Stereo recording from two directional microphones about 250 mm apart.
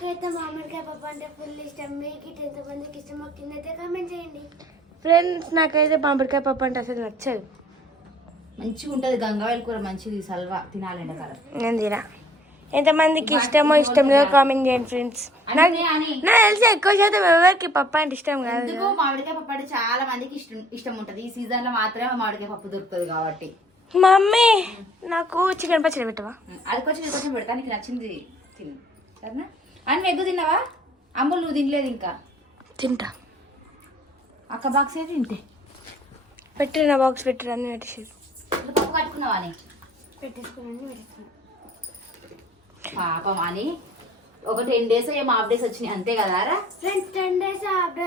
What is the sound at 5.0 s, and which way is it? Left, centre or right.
A woman's voice, centre.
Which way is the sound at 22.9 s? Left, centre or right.
Right.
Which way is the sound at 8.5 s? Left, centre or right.
Centre.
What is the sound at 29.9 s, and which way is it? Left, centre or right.
A child's voice, centre.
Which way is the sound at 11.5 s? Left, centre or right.
Centre.